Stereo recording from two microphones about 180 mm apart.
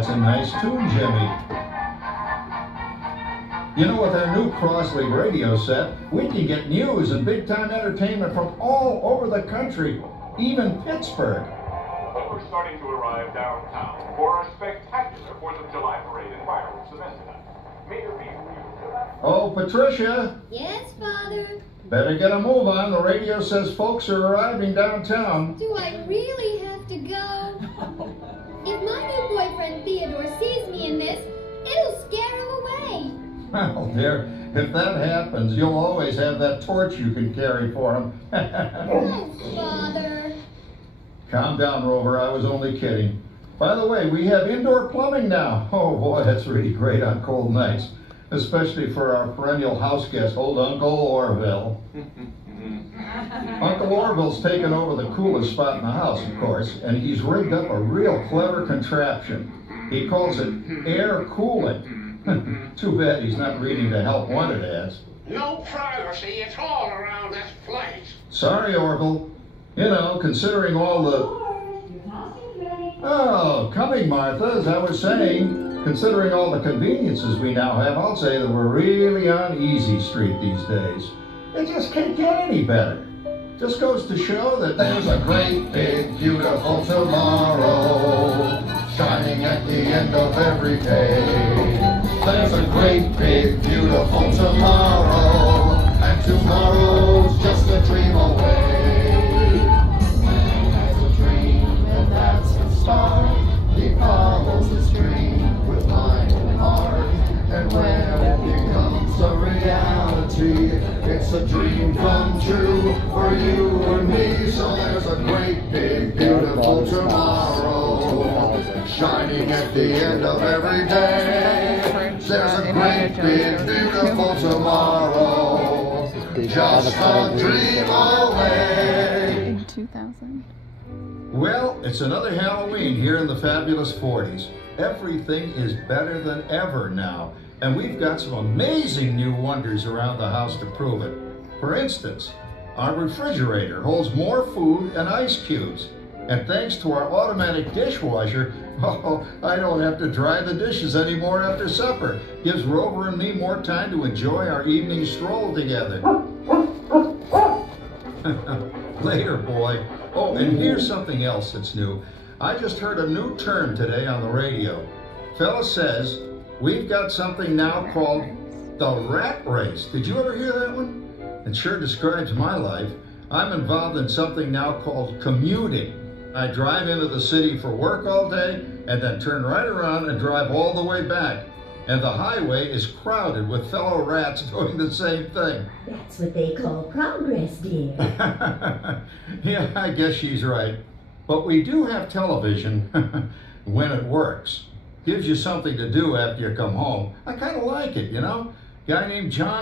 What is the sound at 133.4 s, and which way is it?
A man's voice, 20° left (ahead or behind).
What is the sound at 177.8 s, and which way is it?
A man's voice, 20° left (ahead or behind).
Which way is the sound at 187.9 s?
20° left (ahead or behind).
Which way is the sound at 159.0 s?
15° left (ahead or behind).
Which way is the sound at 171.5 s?
20° left (ahead or behind).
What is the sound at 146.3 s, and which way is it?
A man's voice, 20° left (ahead or behind).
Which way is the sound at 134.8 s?
20° left (ahead or behind).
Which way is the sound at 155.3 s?
20° left (ahead or behind).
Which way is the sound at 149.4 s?
20° left (ahead or behind).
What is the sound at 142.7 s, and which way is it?
A man's voice, 20° left (ahead or behind).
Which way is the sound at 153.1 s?
20° left (ahead or behind).